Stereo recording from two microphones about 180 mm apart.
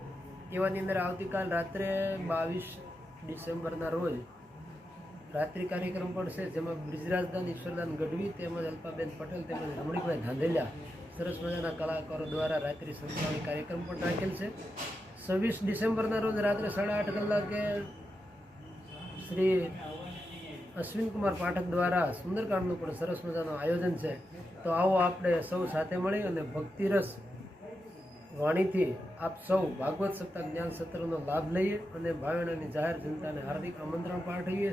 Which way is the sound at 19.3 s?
10° right (ahead or behind).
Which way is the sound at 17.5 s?
10° right (ahead or behind).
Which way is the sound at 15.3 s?
10° right (ahead or behind).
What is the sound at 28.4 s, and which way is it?
Speech, 10° right (ahead or behind).